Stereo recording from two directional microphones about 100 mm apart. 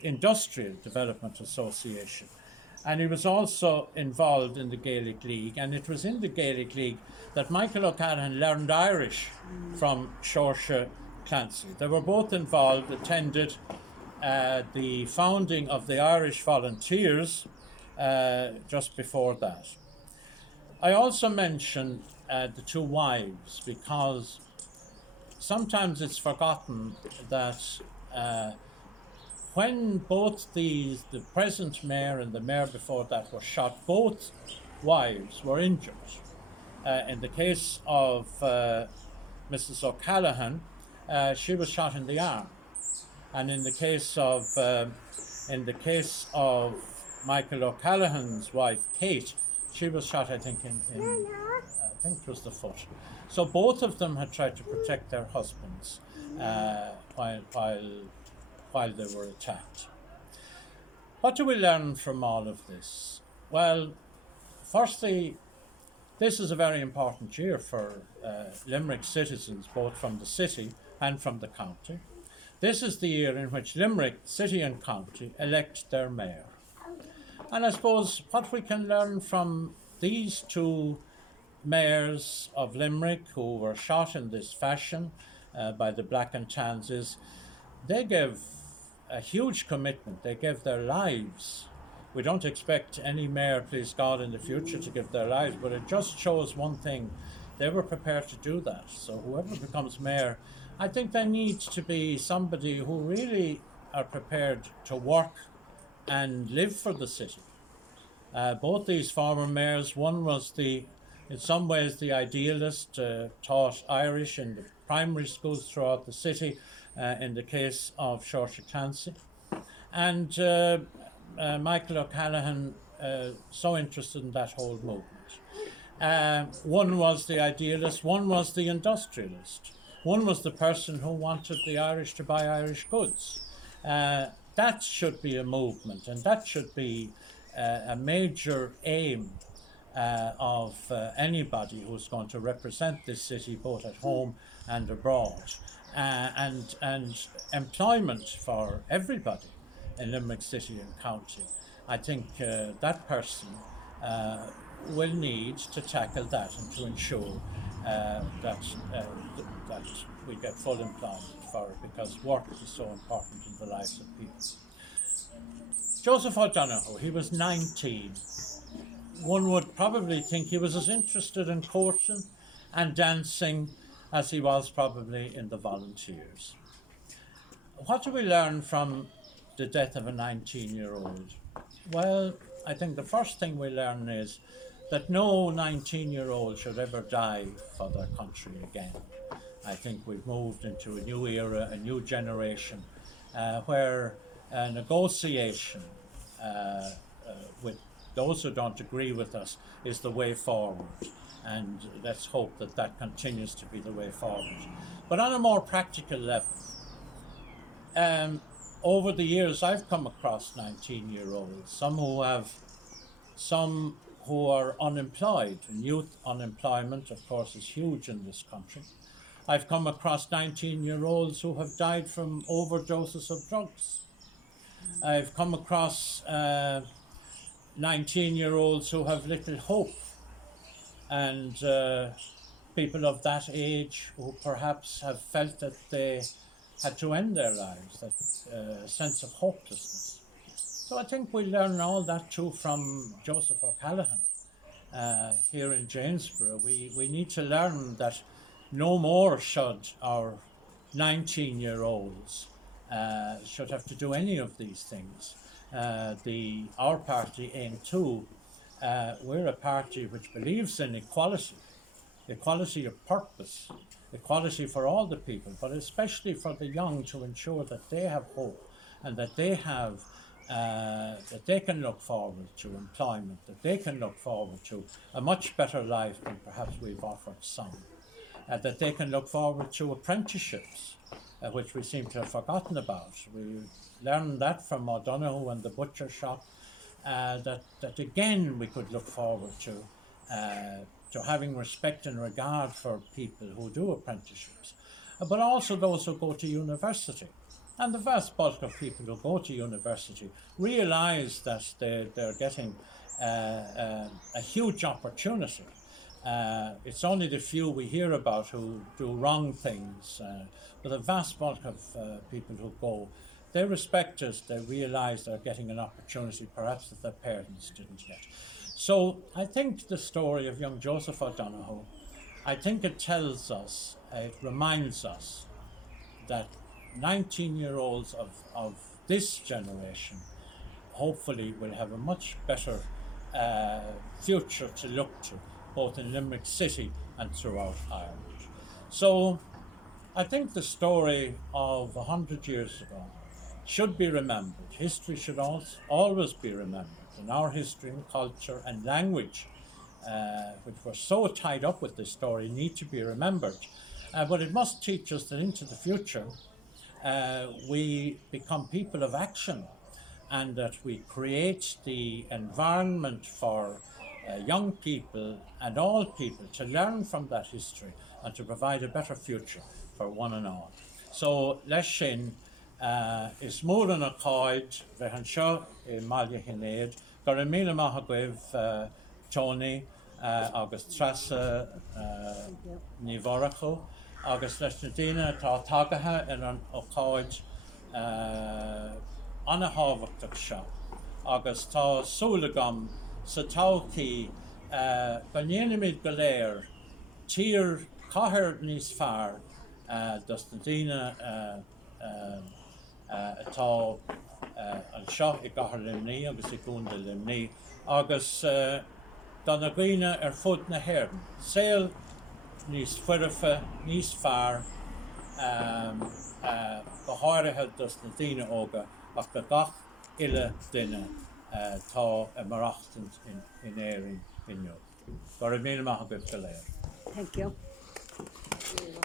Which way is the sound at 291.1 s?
45° right (ahead or behind).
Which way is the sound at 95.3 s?
50° right (ahead or behind).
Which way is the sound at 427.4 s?
Centre (ahead or behind).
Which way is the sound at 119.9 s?
50° right (ahead or behind).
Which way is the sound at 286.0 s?
45° right (ahead or behind).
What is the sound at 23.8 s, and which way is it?
Speech, 50° right (ahead or behind).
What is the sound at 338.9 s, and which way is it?
Speech, 50° right (ahead or behind).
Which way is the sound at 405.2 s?
50° right (ahead or behind).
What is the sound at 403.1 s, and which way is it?
Speech, 50° right (ahead or behind).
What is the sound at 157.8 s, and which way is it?
Speech, 50° right (ahead or behind).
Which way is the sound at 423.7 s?
40° right (ahead or behind).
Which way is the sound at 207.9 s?
50° right (ahead or behind).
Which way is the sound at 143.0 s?
50° right (ahead or behind).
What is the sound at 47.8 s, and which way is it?
Speech, 45° right (ahead or behind).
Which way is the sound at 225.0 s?
50° right (ahead or behind).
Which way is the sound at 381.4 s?
45° right (ahead or behind).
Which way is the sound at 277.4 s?
45° right (ahead or behind).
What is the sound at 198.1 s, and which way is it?
Speech, 45° right (ahead or behind).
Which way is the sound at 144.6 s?
45° right (ahead or behind).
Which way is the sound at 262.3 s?
45° right (ahead or behind).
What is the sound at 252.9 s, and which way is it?
Speech, 50° right (ahead or behind).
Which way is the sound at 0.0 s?
40° right (ahead or behind).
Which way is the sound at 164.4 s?
30° right (ahead or behind).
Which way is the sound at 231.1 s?
55° right (ahead or behind).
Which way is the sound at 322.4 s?
50° right (ahead or behind).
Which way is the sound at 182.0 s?
50° right (ahead or behind).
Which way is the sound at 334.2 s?
50° right (ahead or behind).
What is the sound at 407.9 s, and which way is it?
Speech, 45° right (ahead or behind).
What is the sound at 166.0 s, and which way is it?
Speech, 50° right (ahead or behind).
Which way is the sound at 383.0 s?
45° right (ahead or behind).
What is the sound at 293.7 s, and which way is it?
Speech, 45° right (ahead or behind).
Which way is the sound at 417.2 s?
45° right (ahead or behind).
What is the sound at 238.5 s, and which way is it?
Speech, 50° right (ahead or behind).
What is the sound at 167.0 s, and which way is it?
Speech, 50° right (ahead or behind).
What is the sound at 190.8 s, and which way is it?
Speech, 55° right (ahead or behind).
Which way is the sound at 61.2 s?
50° right (ahead or behind).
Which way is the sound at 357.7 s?
50° right (ahead or behind).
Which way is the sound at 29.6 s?
50° right (ahead or behind).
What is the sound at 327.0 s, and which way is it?
Speech, 50° right (ahead or behind).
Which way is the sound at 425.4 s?
35° right (ahead or behind).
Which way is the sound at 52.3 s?
50° right (ahead or behind).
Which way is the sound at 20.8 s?
50° right (ahead or behind).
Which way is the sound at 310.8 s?
45° right (ahead or behind).